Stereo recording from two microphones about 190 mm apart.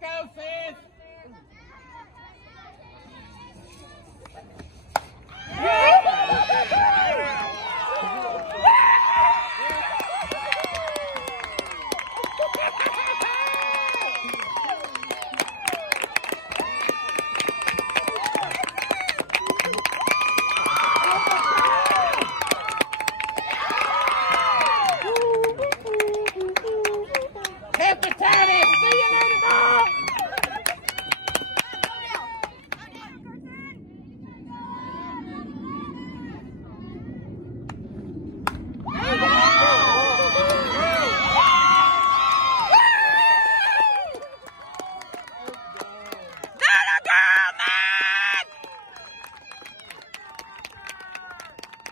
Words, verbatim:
Go, Faith!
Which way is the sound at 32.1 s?
60° left (ahead or behind).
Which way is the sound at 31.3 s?
40° left (ahead or behind).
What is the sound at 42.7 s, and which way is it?
Screaming, 55° left (ahead or behind).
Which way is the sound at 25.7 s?
60° left (ahead or behind).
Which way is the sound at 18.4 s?
55° left (ahead or behind).